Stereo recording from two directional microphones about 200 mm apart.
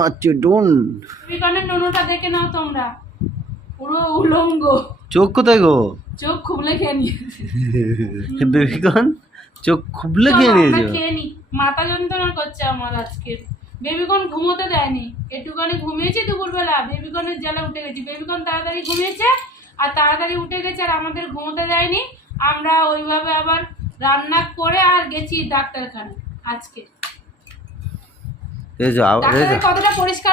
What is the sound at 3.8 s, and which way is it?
A woman's voice, 15° left (ahead or behind).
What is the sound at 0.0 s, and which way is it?
Speech, 15° right (ahead or behind).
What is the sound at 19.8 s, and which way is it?
A woman's voice, 15° left (ahead or behind).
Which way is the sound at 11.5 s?
15° left (ahead or behind).